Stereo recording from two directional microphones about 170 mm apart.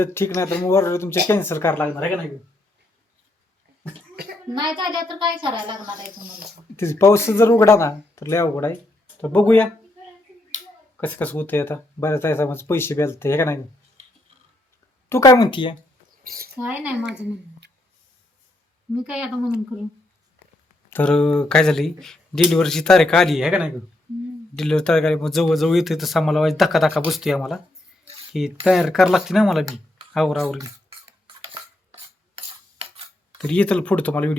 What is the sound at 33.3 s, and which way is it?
Speech, 5° left (ahead or behind).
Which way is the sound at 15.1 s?
20° left (ahead or behind).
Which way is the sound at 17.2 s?
90° right.